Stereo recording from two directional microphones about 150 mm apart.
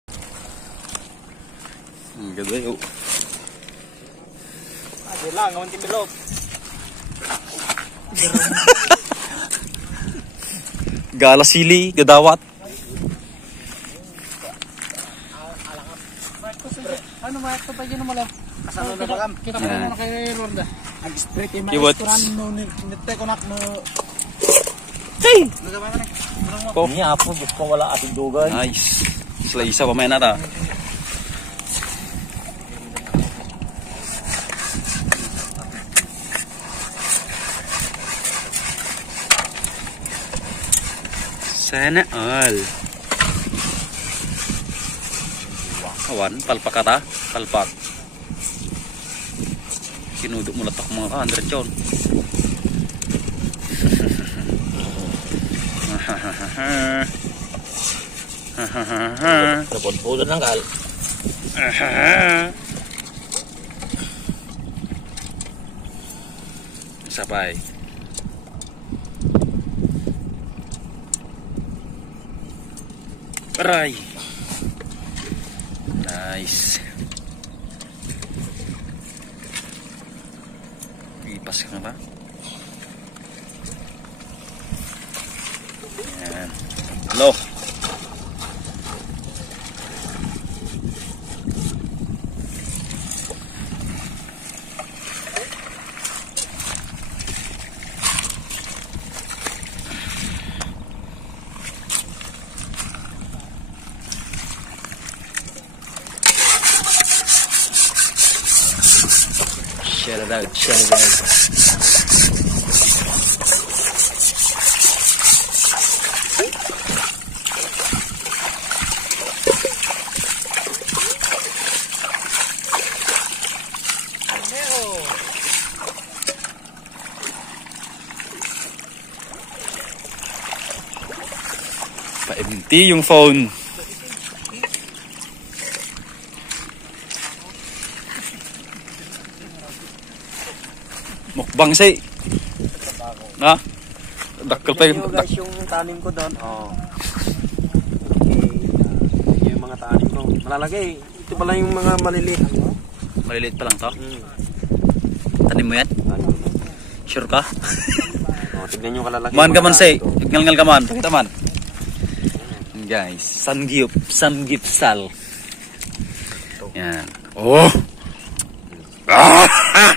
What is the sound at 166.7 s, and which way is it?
Speech, 15° right (ahead or behind).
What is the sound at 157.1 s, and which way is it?
Speech, 5° right (ahead or behind).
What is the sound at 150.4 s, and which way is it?
Speech, centre (ahead or behind).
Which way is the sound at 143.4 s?
10° right (ahead or behind).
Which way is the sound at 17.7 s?
10° right (ahead or behind).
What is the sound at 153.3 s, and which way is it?
Speech, 10° right (ahead or behind).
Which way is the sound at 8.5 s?
Centre (ahead or behind).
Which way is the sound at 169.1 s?
10° right (ahead or behind).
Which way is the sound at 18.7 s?
5° left (ahead or behind).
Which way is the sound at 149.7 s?
5° right (ahead or behind).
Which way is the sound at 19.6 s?
10° right (ahead or behind).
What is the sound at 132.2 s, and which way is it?
A man's voice, 15° right (ahead or behind).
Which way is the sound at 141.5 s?
15° right (ahead or behind).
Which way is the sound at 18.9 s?
Centre (ahead or behind).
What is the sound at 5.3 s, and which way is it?
Speech, 10° left (ahead or behind).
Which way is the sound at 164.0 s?
40° right (ahead or behind).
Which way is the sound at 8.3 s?
15° right (ahead or behind).